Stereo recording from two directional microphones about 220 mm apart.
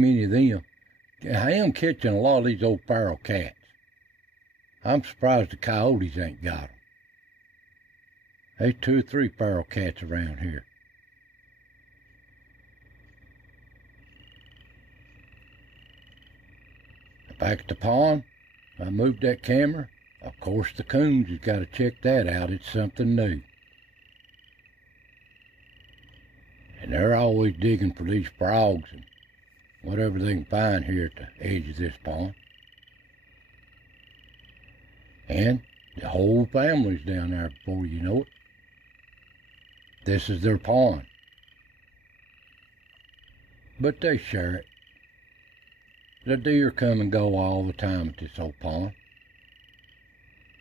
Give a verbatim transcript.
Many of them. I am catching a lot of these old feral cats. I'm surprised the coyotes ain't got them. There's two or three feral cats around here. Back at the pond, I moved that camera. Of course, the coons has got to check that out. It's something new. And they're always digging for these frogs and whatever they can find here at the edge of this pond. And the whole family's down there before you know it. This is their pond. But they share it. The deer come and go all the time at this old pond.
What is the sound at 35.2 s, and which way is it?
Speech, 30° right (ahead or behind).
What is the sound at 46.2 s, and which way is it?
Speech, 30° right (ahead or behind).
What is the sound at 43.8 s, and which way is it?
Speech, 30° right (ahead or behind).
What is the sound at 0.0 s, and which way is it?
Speech, 30° right (ahead or behind).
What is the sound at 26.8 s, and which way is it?
Speech, 30° right (ahead or behind).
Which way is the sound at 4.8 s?
30° right (ahead or behind).